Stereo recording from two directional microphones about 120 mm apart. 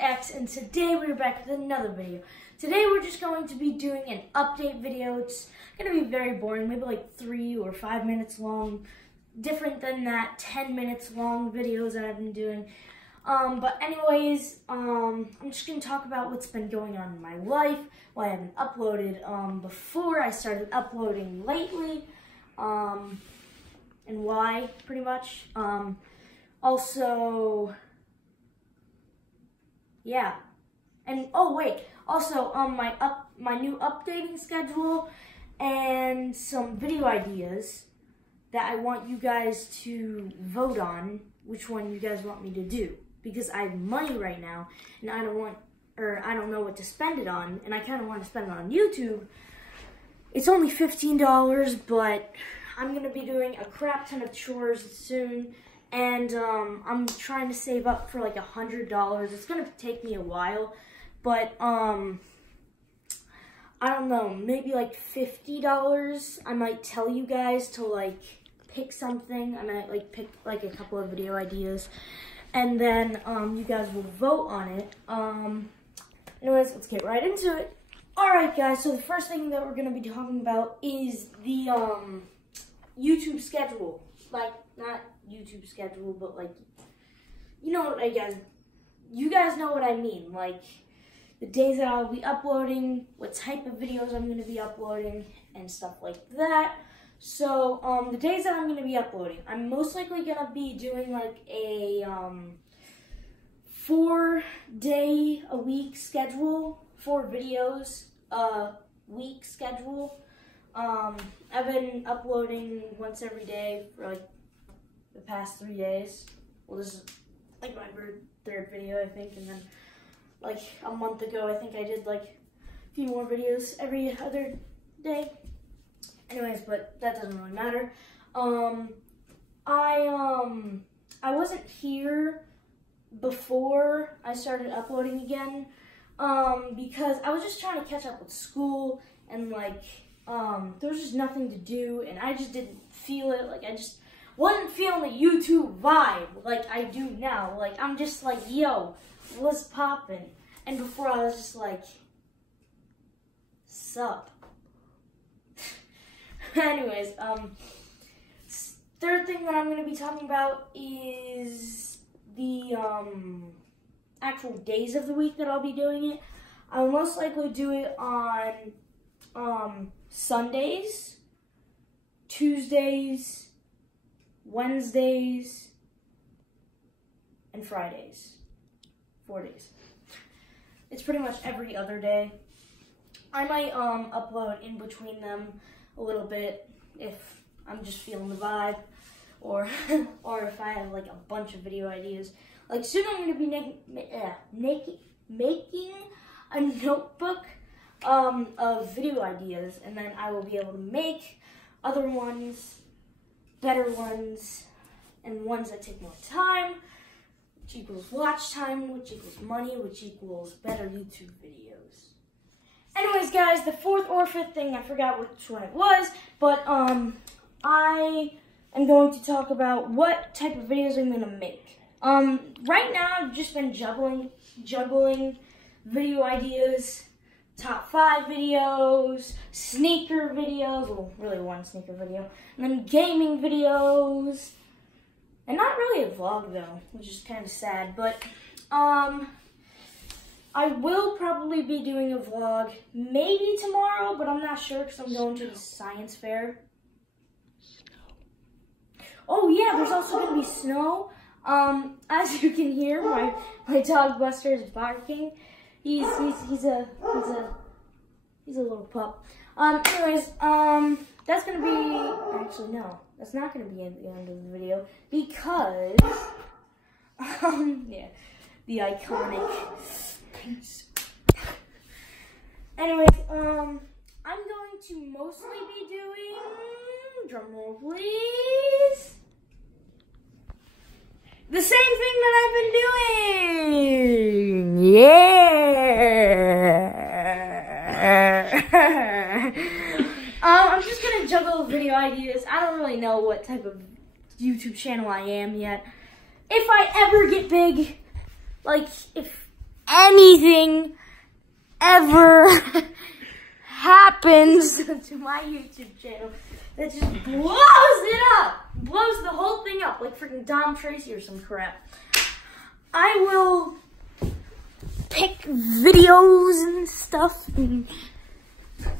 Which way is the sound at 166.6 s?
20° left (ahead or behind).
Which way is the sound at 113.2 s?
5° left (ahead or behind).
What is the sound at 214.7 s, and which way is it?
A woman's voice, 15° left (ahead or behind).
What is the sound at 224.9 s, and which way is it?
A woman's voice, 5° left (ahead or behind).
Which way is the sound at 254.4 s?
10° left (ahead or behind).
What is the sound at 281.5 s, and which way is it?
A woman's voice, 5° left (ahead or behind).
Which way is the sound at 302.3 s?
35° left (ahead or behind).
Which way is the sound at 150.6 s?
5° left (ahead or behind).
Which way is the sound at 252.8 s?
20° left (ahead or behind).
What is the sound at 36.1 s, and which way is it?
A woman's voice, centre (ahead or behind).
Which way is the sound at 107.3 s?
10° left (ahead or behind).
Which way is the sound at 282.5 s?
15° left (ahead or behind).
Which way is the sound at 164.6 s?
5° left (ahead or behind).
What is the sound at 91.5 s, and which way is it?
A woman's voice, 10° left (ahead or behind).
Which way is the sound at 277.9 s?
20° left (ahead or behind).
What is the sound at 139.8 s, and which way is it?
A woman's voice, 20° left (ahead or behind).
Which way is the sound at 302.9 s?
10° left (ahead or behind).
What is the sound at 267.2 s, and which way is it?
Speech, 10° left (ahead or behind).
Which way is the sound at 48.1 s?
5° left (ahead or behind).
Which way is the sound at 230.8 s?
15° left (ahead or behind).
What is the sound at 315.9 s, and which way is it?
A woman's voice, 15° left (ahead or behind).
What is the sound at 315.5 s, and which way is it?
A woman's voice, 30° left (ahead or behind).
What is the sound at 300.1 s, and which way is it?
A child's voice, 55° left (ahead or behind).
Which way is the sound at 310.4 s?
15° left (ahead or behind).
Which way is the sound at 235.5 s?
15° left (ahead or behind).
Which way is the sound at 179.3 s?
10° left (ahead or behind).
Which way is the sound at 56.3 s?
5° left (ahead or behind).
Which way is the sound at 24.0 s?
5° left (ahead or behind).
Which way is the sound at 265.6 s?
35° right (ahead or behind).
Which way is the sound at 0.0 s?
5° left (ahead or behind).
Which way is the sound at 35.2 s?
5° left (ahead or behind).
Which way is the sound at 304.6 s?
20° left (ahead or behind).